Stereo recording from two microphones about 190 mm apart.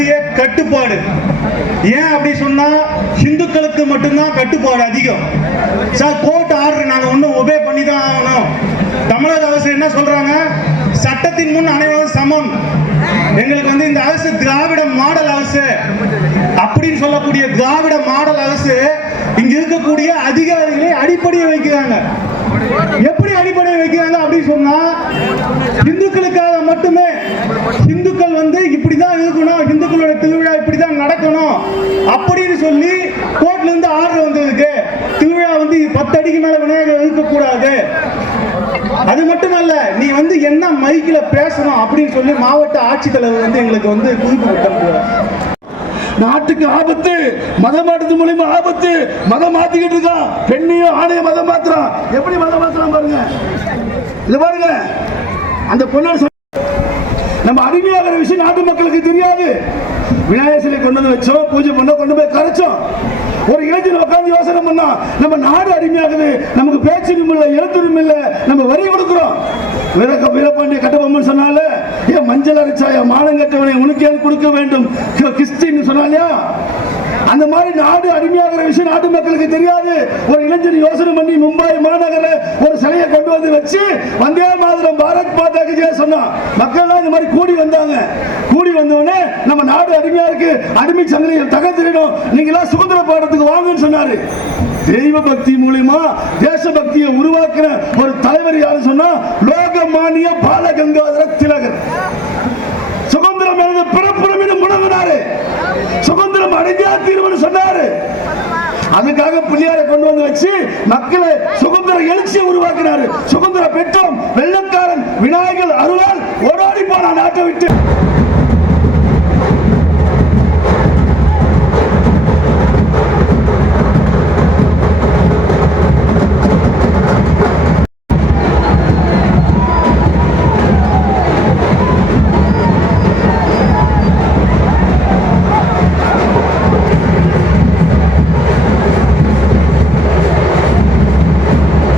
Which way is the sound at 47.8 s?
70° right (ahead or behind).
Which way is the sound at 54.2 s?
15° left (ahead or behind).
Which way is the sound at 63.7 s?
50° left (ahead or behind).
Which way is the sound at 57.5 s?
50° left (ahead or behind).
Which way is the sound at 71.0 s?
45° left (ahead or behind).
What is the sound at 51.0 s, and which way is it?
A man's voice, 25° right (ahead or behind).